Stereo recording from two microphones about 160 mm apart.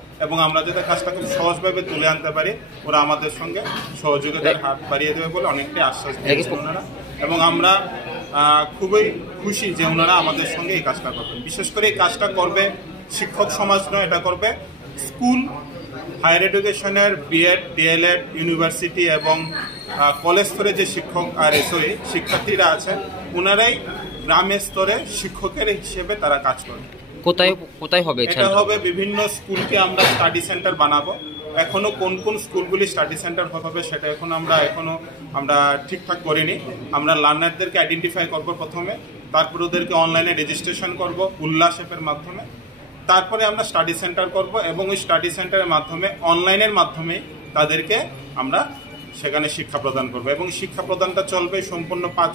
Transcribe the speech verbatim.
এবং আমরা যাতে কাজটা খুব সহজভাবে তুলে আনতে পারি ওরা আমাদের সঙ্গে সহযোগিতার হাত বাড়িয়ে দেবে বলে অনেকটাই আশ্বাস দিয়েছেন ওনারা। এবং আমরা খুবই খুশি যে ওনারা আমাদের সঙ্গে এই কাজটা করবেন। বিশেষ করে এই কাজটা করবে শিক্ষক সমাজ নয়, এটা করবে স্কুল, হায়ার এডুকেশনের বিএড, ডিএলএড, ইউনিভার্সিটি এবং কলেজ স্তরে যে শিক্ষক আর সরি শিক্ষার্থীরা আছেন ওনারাই গ্রামের স্তরে শিক্ষকের হিসেবে তারা কাজ করবে। কোথায় কোথায় হবে এটা? হবে বিভিন্ন স্কুলকে আমরা স্টাডি সেন্টার বানাবো। এখনো কোন কোন স্কুলগুলি স্টাডি সেন্টার হবে সেটা এখন আমরা এখনো আমরা ঠিকঠাক করিনি। আমরা লার্নারদেরকে আইডেন্টিফাই করব প্রথমে, তারপর ওদেরকে অনলাইনে রেজিস্ট্রেশন করব উল্লাস অ্যাপের মাধ্যমে, তারপরে আমরা স্টাডি সেন্টার করব এবং ওই স্টাডি সেন্টারের মাধ্যমে অনলাইনের মাধ্যমে তাদেরকে আমরা সেখানে শিক্ষা প্রদান করব এবং শিক্ষা প্রদানটা চলবে সম্পূর্ণ পাঁচ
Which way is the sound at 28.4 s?
30° right (ahead or behind).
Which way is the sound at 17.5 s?
30° right (ahead or behind).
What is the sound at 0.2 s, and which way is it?
A man's voice, 30° right (ahead or behind).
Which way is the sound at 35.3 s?
25° right (ahead or behind).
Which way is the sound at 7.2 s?
30° right (ahead or behind).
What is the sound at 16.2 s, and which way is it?
A man's voice, 25° right (ahead or behind).